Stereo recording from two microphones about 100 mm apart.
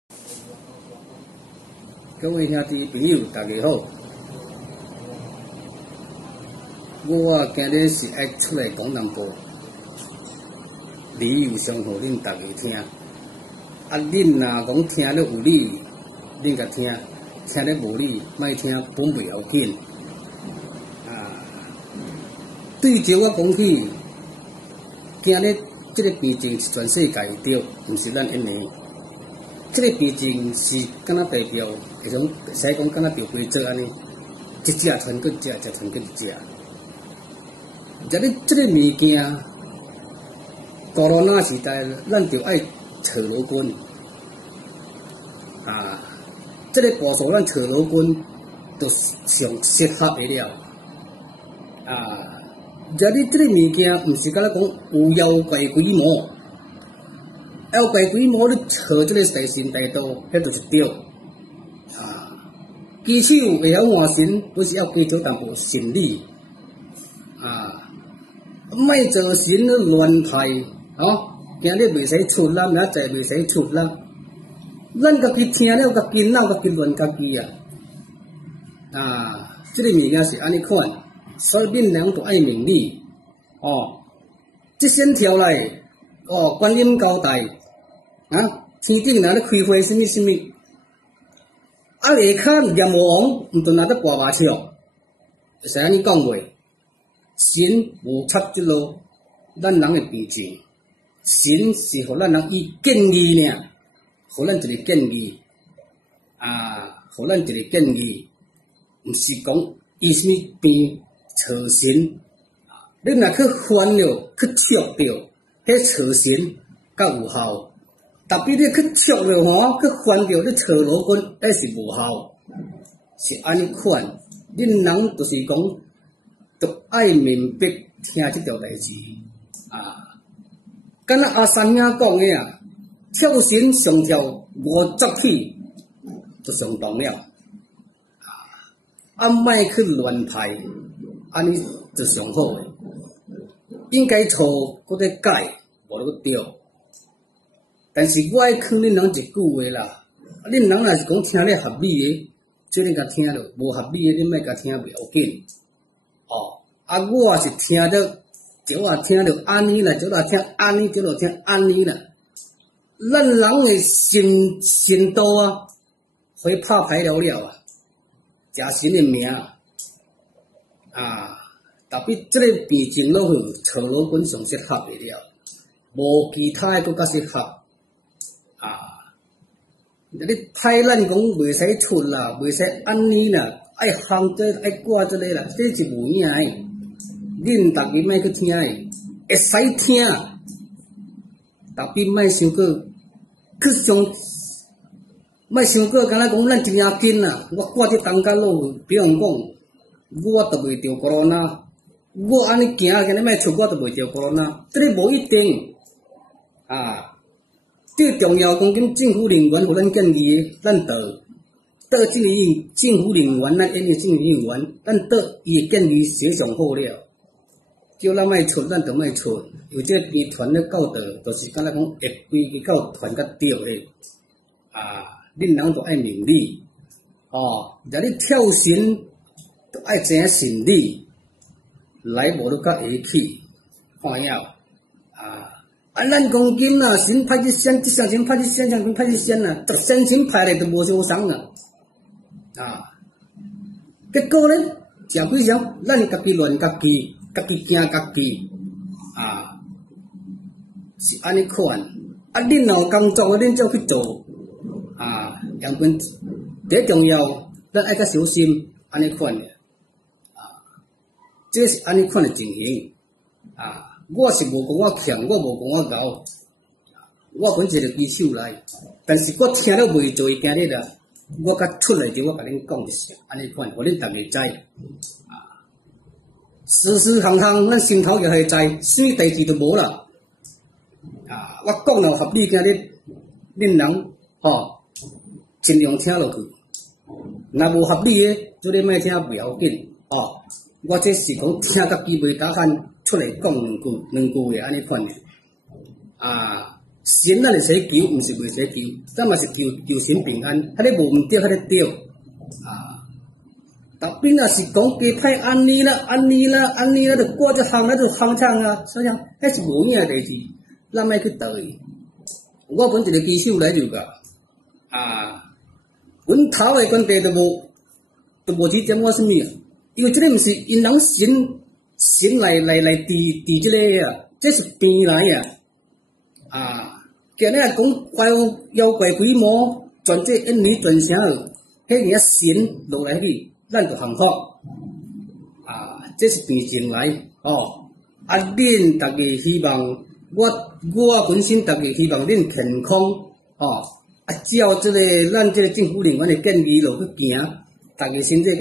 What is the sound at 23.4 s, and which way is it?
Speech, 30° left (ahead or behind).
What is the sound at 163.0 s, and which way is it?
Speech, 30° left (ahead or behind).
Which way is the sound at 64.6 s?
30° left (ahead or behind).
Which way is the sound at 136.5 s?
30° left (ahead or behind).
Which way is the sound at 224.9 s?
30° left (ahead or behind).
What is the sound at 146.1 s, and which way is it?
Speech, 30° left (ahead or behind).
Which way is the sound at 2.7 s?
30° left (ahead or behind).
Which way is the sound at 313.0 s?
30° left (ahead or behind).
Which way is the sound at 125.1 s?
30° left (ahead or behind).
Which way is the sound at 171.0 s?
30° left (ahead or behind).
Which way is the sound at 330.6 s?
30° left (ahead or behind).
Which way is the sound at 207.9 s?
30° left (ahead or behind).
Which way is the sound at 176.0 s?
30° left (ahead or behind).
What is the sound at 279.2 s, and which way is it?
Speech, 35° left (ahead or behind).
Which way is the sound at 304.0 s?
30° left (ahead or behind).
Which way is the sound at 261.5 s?
30° left (ahead or behind).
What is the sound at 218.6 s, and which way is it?
Speech, 30° left (ahead or behind).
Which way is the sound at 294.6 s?
35° left (ahead or behind).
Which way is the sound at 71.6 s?
30° left (ahead or behind).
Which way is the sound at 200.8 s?
30° right (ahead or behind).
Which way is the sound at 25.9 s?
25° left (ahead or behind).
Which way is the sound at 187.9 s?
30° left (ahead or behind).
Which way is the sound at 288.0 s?
30° left (ahead or behind).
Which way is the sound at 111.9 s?
30° left (ahead or behind).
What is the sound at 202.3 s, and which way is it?
Speech, 30° left (ahead or behind).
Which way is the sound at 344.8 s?
30° left (ahead or behind).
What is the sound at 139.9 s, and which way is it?
Speech, 30° right (ahead or behind).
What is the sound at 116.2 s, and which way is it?
Speech, 30° left (ahead or behind).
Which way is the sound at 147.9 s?
30° left (ahead or behind).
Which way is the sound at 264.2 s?
35° left (ahead or behind).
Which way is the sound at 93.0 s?
30° left (ahead or behind).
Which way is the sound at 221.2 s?
30° left (ahead or behind).